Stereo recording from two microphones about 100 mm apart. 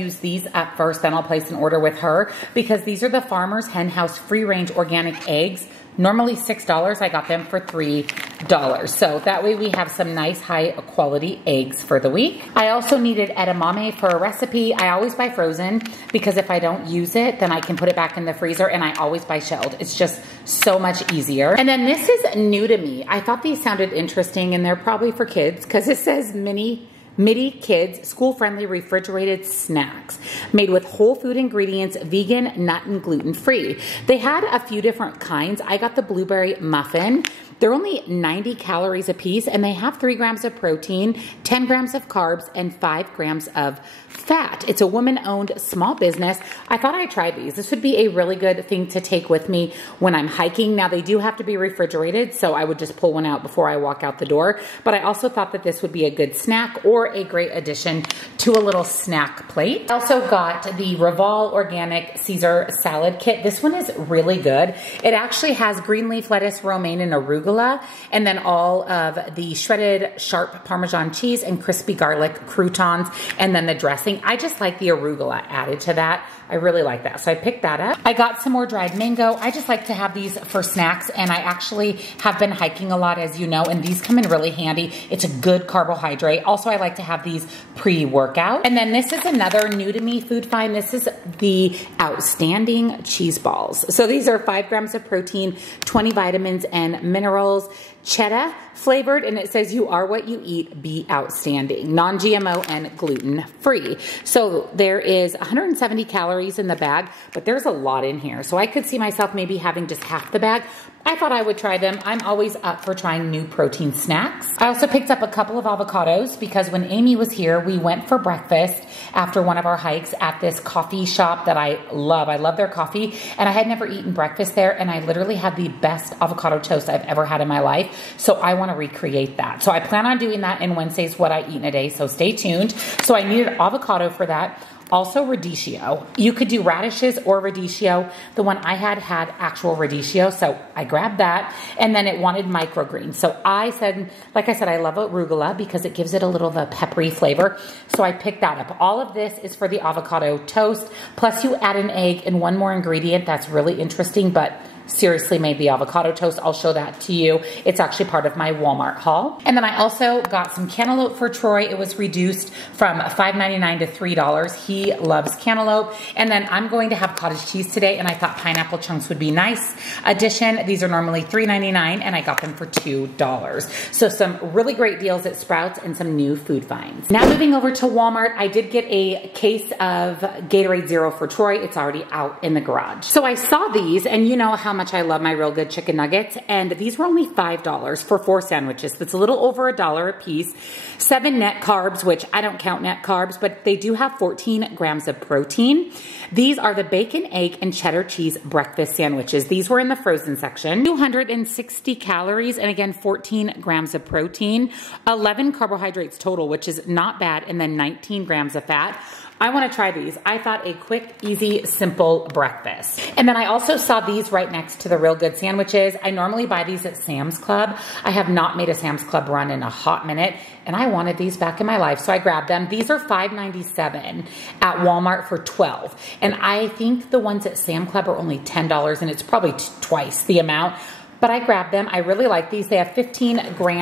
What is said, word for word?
use these at first, then I'll place an order with her, because these are the Farmer's Hen House free range organic eggs. Normally six dollars, I got them for three dollars. So that way we have some nice high quality eggs for the week. I also needed edamame for a recipe. I always buy frozen because if I don't use it, then I can put it back in the freezer, and I always buy shelled. It's just so much easier. And then this is new to me. I thought these sounded interesting, and they're probably for kids because it says mini Midi Kids school-friendly refrigerated snacks made with whole food ingredients, vegan, nut, and gluten-free. They had a few different kinds. I got the blueberry muffin. They're only ninety calories a piece, and they have three grams of protein, ten grams of carbs, and five grams of fat. It's a woman-owned small business. I thought I'd try these. This would be a really good thing to take with me when I'm hiking. Now, they do have to be refrigerated, so I would just pull one out before I walk out the door. But I also thought that this would be a good snack or a great addition to a little snack plate. I also got the Raval Organic Caesar Salad Kit. This one is really good. It actually has green leaf lettuce, romaine, and arugula, and then all of the shredded sharp Parmesan cheese and crispy garlic croutons, and then the dressing. I just like the arugula added to that. I really like that. So I picked that up. I got some more dried mango. I just like to have these for snacks, and I actually have been hiking a lot, as you know, and these come in really handy. It's a good carbohydrate. Also, I like to have these pre-workout. And then this is another new to me food find. This is the Outstanding Cheese Balls. So these are five grams of protein, twenty vitamins and minerals, cheddar flavored, and it says you are what you eat, be outstanding, non G M O and gluten free. So there is one hundred seventy calories in the bag, but there's a lot in here. So I could see myself maybe having just half the bag. I thought I would try them. I'm always up for trying new protein snacks. I also picked up a couple of avocados because when Amy was here, we went for breakfast after one of our hikes at this coffee shop that I love. I love their coffee, and I had never eaten breakfast there, and I literally had the best avocado toast I've ever had in my life. So I want to recreate that. So I plan on doing that in Wednesdays, what I eat in a day. So stay tuned. So I needed avocado for that. Also radicchio. You could do radishes or radicchio. The one I had had actual radicchio, so I grabbed that, and then it wanted microgreens. So I said, like I said, I love arugula because it gives it a little of a peppery flavor. So I picked that up. All of this is for the avocado toast. Plus you add an egg and one more ingredient that's really interesting, but seriously made the avocado toast. I'll show that to you. It's actually part of my Walmart haul. And then I also got some cantaloupe for Troy. It was reduced from five ninety-nine to three dollars. He loves cantaloupe. And then I'm going to have cottage cheese today, and I thought pineapple chunks would be nice addition. These are normally three ninety-nine, and I got them for two dollars. So some really great deals at Sprouts and some new food finds. Now moving over to Walmart, I did get a case of Gatorade Zero for Troy. It's already out in the garage. So I saw these, and you know how much I love my Real Good chicken nuggets, and these were only five dollars for four sandwiches. That's a little over a dollar a piece. Seven net carbs, which I don't count net carbs, but they do have fourteen grams of protein. These are the bacon, egg, and cheddar cheese breakfast sandwiches. These were in the frozen section. two hundred sixty calories, and again, fourteen grams of protein. eleven carbohydrates total, which is not bad, and then nineteen grams of fat. I want to try these. I thought a quick, easy, simple breakfast. And then I also saw these right next to the Real Good sandwiches. I normally buy these at Sam's Club. I have not made a Sam's Club run in a hot minute, and I wanted these back in my life, so I grabbed them. These are five ninety-seven at Walmart for twelve. And I think the ones at Sam Club are only ten dollars, and it's probably twice the amount. But I grabbed them. I really like these. They have fifteen grams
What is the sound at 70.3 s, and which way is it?
A woman's voice, 30° left (ahead or behind).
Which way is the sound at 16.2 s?
15° left (ahead or behind).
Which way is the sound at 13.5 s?
25° left (ahead or behind).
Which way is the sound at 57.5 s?
5° left (ahead or behind).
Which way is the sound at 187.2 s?
15° left (ahead or behind).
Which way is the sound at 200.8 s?
70° left (ahead or behind).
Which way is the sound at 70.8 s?
15° left (ahead or behind).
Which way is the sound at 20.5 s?
5° left (ahead or behind).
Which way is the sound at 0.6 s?
15° left (ahead or behind).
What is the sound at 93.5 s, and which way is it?
A woman's voice, 25° left (ahead or behind).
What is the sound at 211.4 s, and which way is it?
A woman's voice, 15° left (ahead or behind).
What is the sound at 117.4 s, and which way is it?
A woman's voice, 10° left (ahead or behind).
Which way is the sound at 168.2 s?
15° left (ahead or behind).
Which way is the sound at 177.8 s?
20° left (ahead or behind).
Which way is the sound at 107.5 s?
20° left (ahead or behind).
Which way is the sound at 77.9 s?
10° left (ahead or behind).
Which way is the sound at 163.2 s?
Centre (ahead or behind).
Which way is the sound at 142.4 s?
25° left (ahead or behind).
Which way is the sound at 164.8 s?
5° left (ahead or behind).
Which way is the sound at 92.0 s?
30° left (ahead or behind).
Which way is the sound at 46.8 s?
20° left (ahead or behind).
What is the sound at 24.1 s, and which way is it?
A woman's voice, 30° left (ahead or behind).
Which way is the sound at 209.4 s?
20° left (ahead or behind).